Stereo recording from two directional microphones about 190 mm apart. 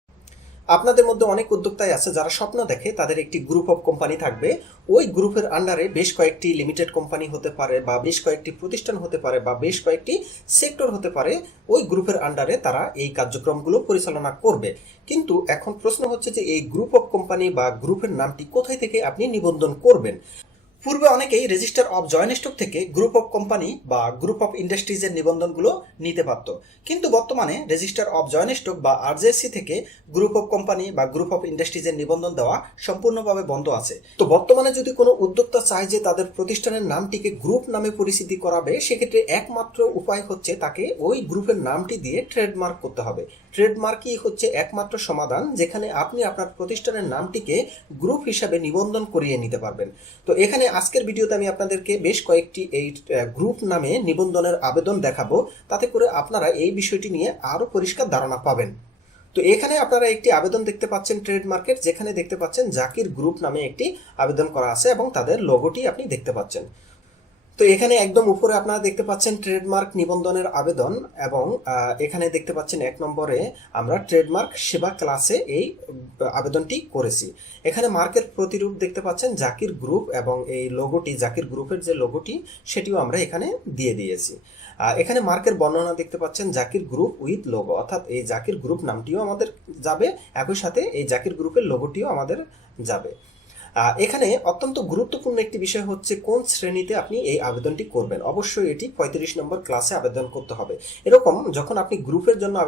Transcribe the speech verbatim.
আপনাদের মধ্যে অনেক উদ্যোক্তাই আছে যারা স্বপ্ন দেখে তাদের একটি গ্রুপ অফ কোম্পানি থাকবে, ওই গ্রুপের আন্ডারে বেশ কয়েকটি লিমিটেড কোম্পানি হতে পারে বা বেশ কয়েকটি প্রতিষ্ঠান হতে পারে বা বেশ কয়েকটি সেক্টর হতে পারে, ওই গ্রুপের আন্ডারে তারা এই কার্যক্রমগুলো পরিচালনা করবে। কিন্তু এখন প্রশ্ন হচ্ছে যে এই গ্রুপ অফ কোম্পানি বা গ্রুপের নামটি কোথায় থেকে আপনি নিবন্ধন করবেন। পূর্বে অনেকেই রেজিস্টার অফ জয়েন্ট স্টক থেকে গ্রুপ অফ কোম্পানি বা গ্রুপ অফ ইন্ডাস্ট্রিজের নিবন্ধনগুলো নিতে পারত, কিন্তু বর্তমানে রেজিস্টার অফ জয়েন্ট স্টক বা আরজেএসসি থেকে গ্রুপ অফ কোম্পানি বা গ্রুপ অফ ইন্ডাস্ট্রিজের নিবন্ধন দেওয়া সম্পূর্ণভাবে বন্ধ আছে। তো বর্তমানে যদি কোনো উদ্যোক্তা চায় যে তাদের প্রতিষ্ঠানের নামটিকে গ্রুপ নামে পরিচিতি করাবে, সেক্ষেত্রে একমাত্র উপায় হচ্ছে তাকে ওই গ্রুপের নামটি দিয়ে ট্রেডমার্ক করতে হবে। ট্রেডমার্কই হচ্ছে একমাত্র সমাধান যেখানে আপনি আপনার প্রতিষ্ঠানের নামটিকে গ্রুপ হিসাবে নিবন্ধন করিয়ে নিতে পারবেন। তো এখানে আজকের ভিডিওতে আমি আপনাদেরকে বেশ কয়েকটি এই গ্রুপ নামে নিবন্ধনের আবেদন দেখাবো, তাতে করে আপনারা এই বিষয়টি নিয়ে আরো পরিষ্কার ধারণা পাবেন। তো এখানে আপনারা একটি আবেদন দেখতে পাচ্ছেন ট্রেডমার্কের, যেখানে দেখতে পাচ্ছেন জাকির গ্রুপ নামে একটি আবেদন করা আছে এবং তাদের লোগোটি আপনি দেখতে পাচ্ছেন। তো এখানে একদম উপরে আপনারা দেখতে পাচ্ছেন ট্রেডমার্ক নিবন্ধনের আবেদন এবং এখানে দেখতে পাচ্ছেন এক নম্বরে আমরা ট্রেডমার্ক সেবা ক্লাসে এই আবেদনটি করেছি। এখানে মার্কের প্রতিরূপ দেখতে পাচ্ছেন জাকির গ্রুপ এবং এই লোগোটি জাকির গ্রুপের যে লোগোটি সেটিও আমরা এখানে দিয়ে দিয়েছি। এখানে মার্কের বর্ণনা দেখতে পাচ্ছেন জাকির গ্রুপ উইথ লোগো, অর্থাৎ এই জাকির গ্রুপ নামটিও আমাদের যাবে, একই সাথে এই জাকির গ্রুপের লোগোটিও আমাদের যাবে। এখানে অত্যন্ত গুরুত্বপূর্ণ একটি বিষয় হচ্ছে কোন শ্রেণীতে আপনি এই আবেদনটি করবেন। অবশ্যই এটি পঁয়ত্রিশ নম্বর ক্লাসে আবেদন করতে হবে। এরকম যখন আপনি গ্রুপের জন্য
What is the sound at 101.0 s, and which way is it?
A woman's voice, 35° left (ahead or behind).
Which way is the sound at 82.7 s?
40° left (ahead or behind).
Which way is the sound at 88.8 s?
40° left (ahead or behind).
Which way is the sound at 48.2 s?
40° left (ahead or behind).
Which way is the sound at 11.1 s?
40° left (ahead or behind).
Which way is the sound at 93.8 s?
40° left (ahead or behind).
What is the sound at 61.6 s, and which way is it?
Speech, 35° left (ahead or behind).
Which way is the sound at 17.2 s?
35° left (ahead or behind).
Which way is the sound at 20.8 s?
40° left (ahead or behind).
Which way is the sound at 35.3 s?
35° left (ahead or behind).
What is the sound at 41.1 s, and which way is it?
Speech, 40° left (ahead or behind).